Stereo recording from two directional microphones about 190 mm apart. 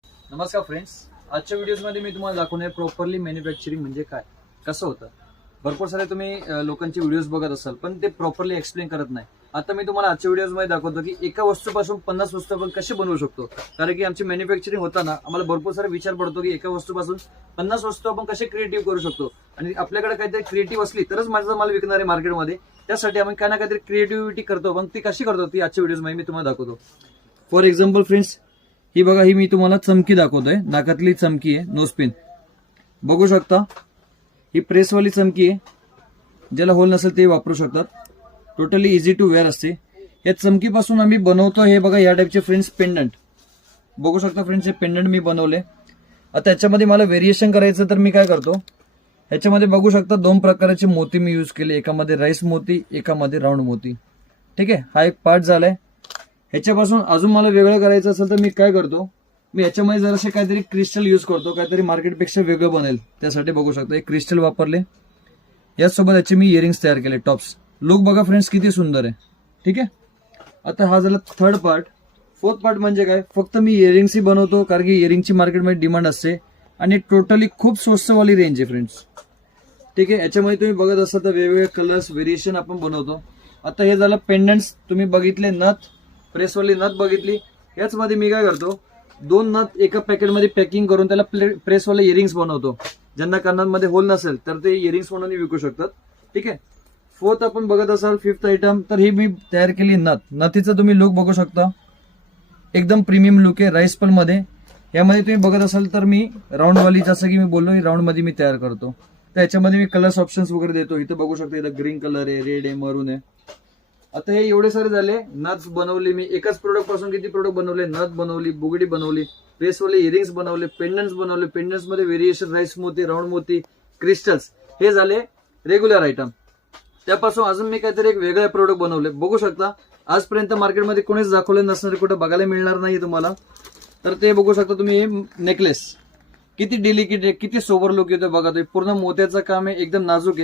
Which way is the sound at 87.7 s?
15° right (ahead or behind).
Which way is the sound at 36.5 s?
55° right (ahead or behind).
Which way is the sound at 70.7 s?
50° right (ahead or behind).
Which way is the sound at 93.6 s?
15° right (ahead or behind).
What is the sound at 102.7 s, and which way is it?
Speech, 60° right (ahead or behind).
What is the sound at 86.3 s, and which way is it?
Speech, 25° right (ahead or behind).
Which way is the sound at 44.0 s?
35° right (ahead or behind).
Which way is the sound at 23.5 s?
15° right (ahead or behind).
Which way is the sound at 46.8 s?
50° right (ahead or behind).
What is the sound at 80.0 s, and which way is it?
Speech, 50° right (ahead or behind).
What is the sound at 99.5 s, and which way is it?
Speech, 55° right (ahead or behind).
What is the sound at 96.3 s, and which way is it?
Speech, 15° right (ahead or behind).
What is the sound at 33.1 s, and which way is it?
Speech, 50° right (ahead or behind).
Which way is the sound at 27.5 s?
40° right (ahead or behind).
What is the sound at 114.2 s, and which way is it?
Speech, 35° right (ahead or behind).